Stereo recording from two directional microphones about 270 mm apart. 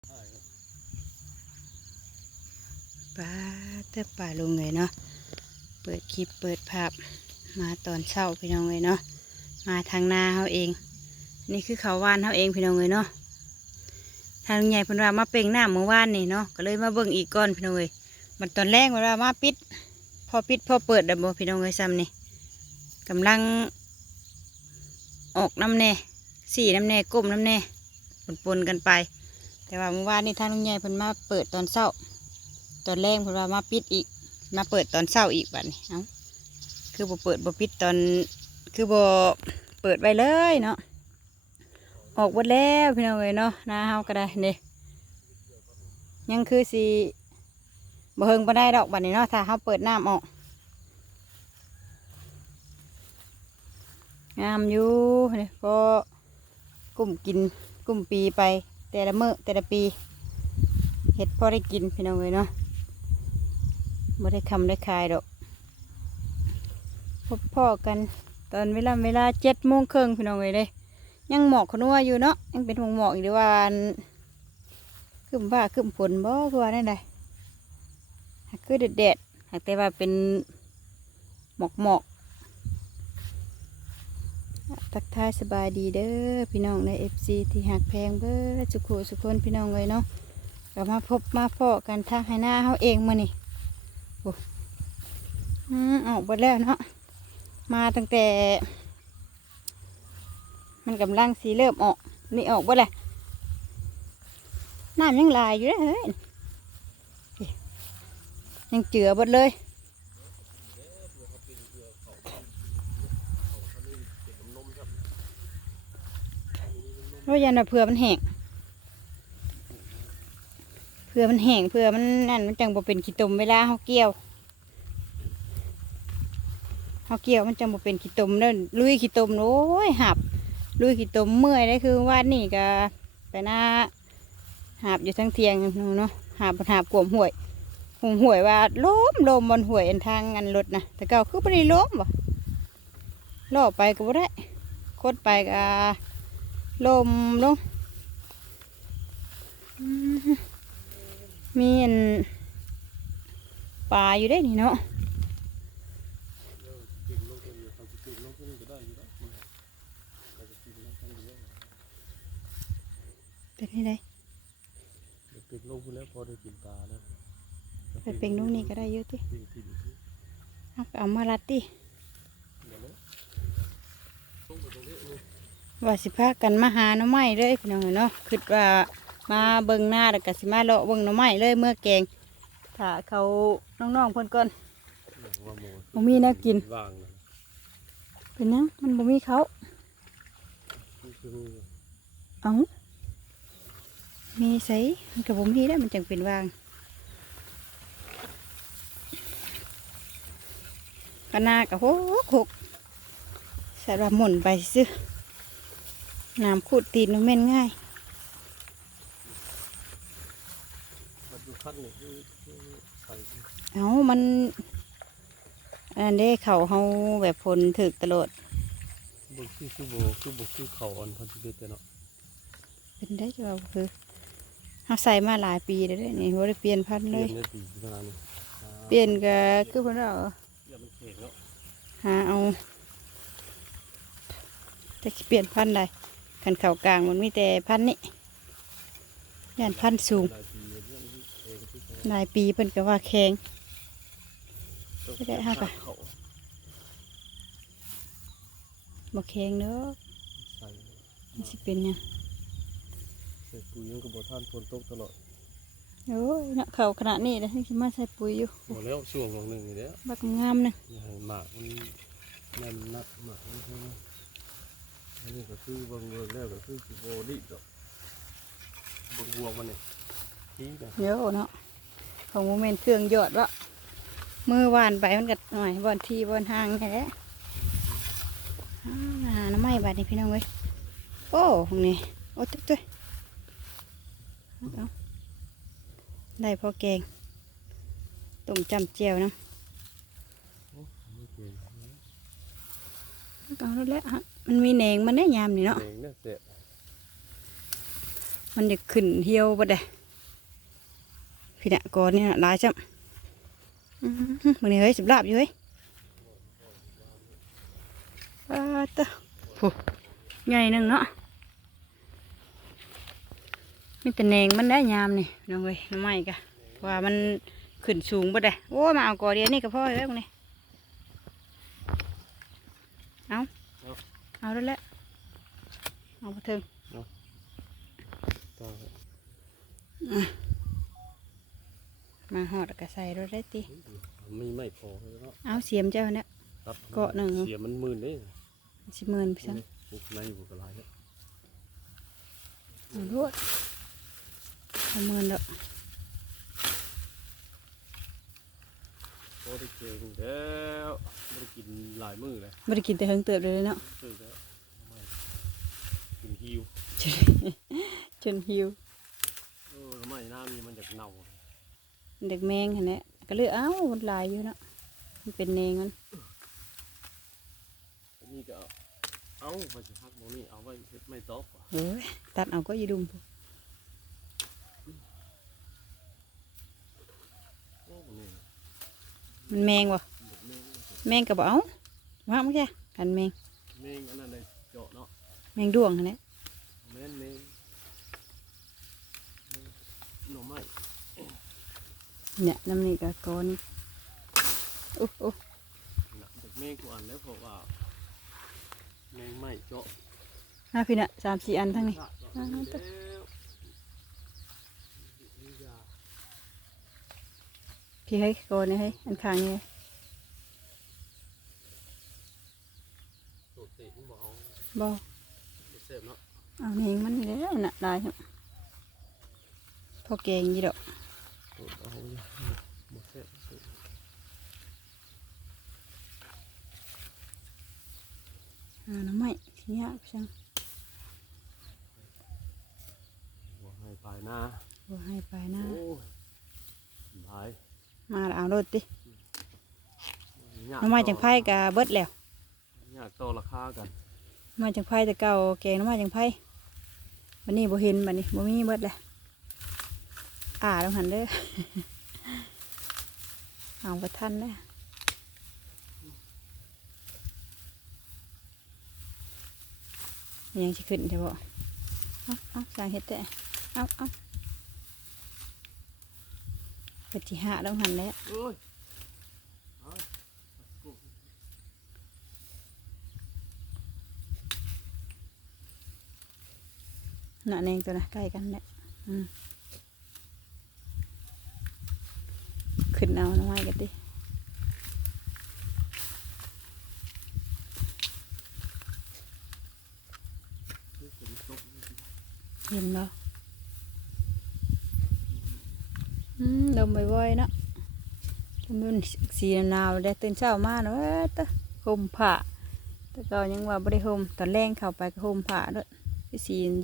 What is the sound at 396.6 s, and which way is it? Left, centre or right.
Speech, centre.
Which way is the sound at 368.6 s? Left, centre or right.
Centre.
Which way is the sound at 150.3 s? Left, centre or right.
Right.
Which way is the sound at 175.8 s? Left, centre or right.
Right.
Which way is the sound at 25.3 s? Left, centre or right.
Centre.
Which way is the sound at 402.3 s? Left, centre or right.
Centre.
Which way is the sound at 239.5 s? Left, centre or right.
Right.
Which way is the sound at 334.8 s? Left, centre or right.
Right.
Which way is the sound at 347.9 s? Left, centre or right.
Centre.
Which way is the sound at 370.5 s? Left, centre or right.
Centre.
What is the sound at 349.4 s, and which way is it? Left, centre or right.
Speech, centre.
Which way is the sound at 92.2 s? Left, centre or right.
Centre.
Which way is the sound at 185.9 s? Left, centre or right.
Centre.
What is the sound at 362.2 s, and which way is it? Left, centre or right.
Speech, centre.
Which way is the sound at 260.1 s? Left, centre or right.
Centre.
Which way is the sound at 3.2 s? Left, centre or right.
Centre.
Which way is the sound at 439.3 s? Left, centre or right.
Centre.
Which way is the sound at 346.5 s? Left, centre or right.
Centre.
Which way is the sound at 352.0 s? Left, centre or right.
Centre.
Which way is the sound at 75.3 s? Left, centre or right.
Centre.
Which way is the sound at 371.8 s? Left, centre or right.
Centre.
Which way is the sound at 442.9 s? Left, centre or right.
Centre.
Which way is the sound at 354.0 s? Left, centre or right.
Centre.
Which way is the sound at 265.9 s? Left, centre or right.
Centre.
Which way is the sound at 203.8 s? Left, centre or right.
Right.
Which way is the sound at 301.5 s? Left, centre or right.
Right.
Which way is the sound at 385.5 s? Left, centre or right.
Right.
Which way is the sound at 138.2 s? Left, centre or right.
Centre.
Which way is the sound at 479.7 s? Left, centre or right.
Right.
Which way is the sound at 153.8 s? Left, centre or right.
Right.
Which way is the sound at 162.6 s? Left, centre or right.
Centre.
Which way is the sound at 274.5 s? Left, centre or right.
Right.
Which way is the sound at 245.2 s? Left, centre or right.
Right.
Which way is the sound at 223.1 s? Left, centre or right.
Right.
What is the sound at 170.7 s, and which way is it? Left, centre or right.
Speech, right.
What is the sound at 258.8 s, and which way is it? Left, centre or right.
Speech, right.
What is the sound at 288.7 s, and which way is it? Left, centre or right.
Speech, right.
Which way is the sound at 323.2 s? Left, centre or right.
Centre.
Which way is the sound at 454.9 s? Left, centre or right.
Centre.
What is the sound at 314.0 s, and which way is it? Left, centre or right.
Speech, centre.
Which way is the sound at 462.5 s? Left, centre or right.
Centre.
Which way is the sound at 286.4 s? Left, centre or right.
Right.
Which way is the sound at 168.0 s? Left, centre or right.
Right.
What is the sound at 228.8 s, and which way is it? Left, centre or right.
Speech, right.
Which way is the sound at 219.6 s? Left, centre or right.
Left.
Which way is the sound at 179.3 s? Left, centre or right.
Centre.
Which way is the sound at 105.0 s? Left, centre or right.
Centre.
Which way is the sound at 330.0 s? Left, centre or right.
Centre.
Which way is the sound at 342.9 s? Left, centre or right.
Centre.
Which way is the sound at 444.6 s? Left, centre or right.
Centre.